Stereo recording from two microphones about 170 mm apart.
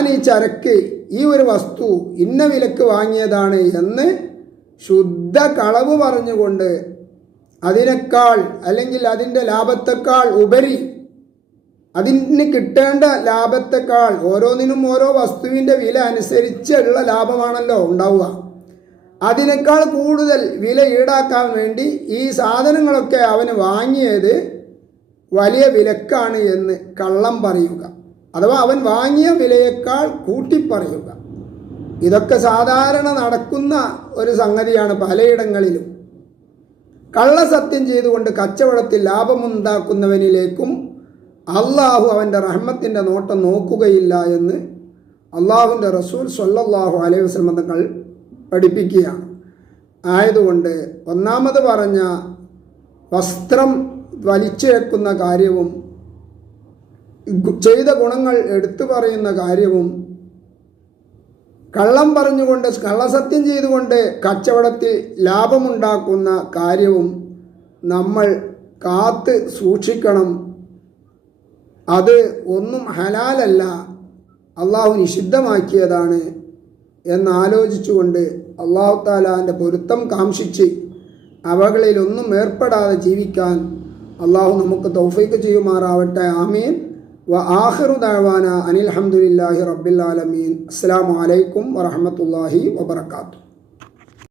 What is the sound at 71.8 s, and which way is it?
A man's voice, 25° left (ahead or behind).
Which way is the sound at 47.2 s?
25° left (ahead or behind).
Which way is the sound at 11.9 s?
25° left (ahead or behind).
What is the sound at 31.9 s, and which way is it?
A woman's voice, 25° left (ahead or behind).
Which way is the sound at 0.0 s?
25° left (ahead or behind).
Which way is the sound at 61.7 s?
25° left (ahead or behind).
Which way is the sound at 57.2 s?
25° left (ahead or behind).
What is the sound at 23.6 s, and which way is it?
A woman's voice, 25° left (ahead or behind).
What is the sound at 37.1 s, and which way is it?
A woman's voice, 25° left (ahead or behind).